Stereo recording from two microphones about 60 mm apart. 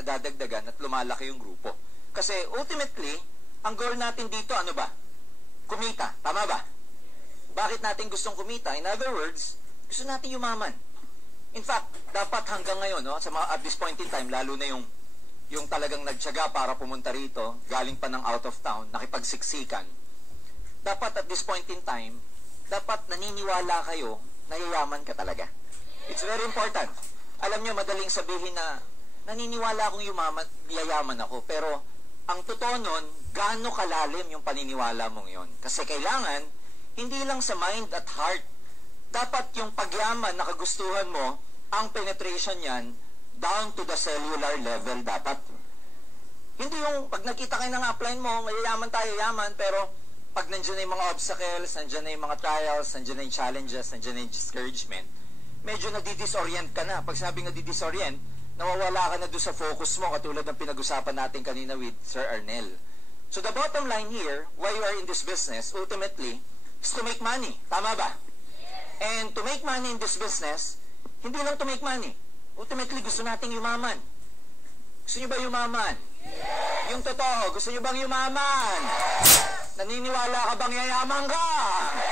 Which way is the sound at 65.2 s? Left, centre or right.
Centre.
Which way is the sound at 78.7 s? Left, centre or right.
Centre.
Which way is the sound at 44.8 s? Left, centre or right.
Centre.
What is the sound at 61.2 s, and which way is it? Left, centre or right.
Speech, centre.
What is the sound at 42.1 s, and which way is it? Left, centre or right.
Speech, centre.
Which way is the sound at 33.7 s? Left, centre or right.
Centre.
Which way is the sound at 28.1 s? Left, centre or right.
Centre.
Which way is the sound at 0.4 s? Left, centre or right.
Centre.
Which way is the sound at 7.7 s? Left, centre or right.
Centre.